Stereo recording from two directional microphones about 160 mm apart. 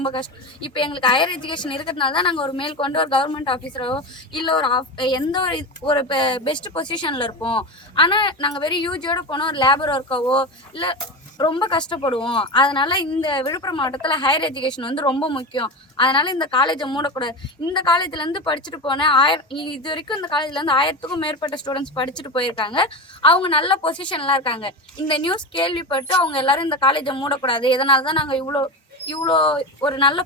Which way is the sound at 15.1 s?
35° left (ahead or behind).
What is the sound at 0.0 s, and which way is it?
A woman's voice, 35° left (ahead or behind).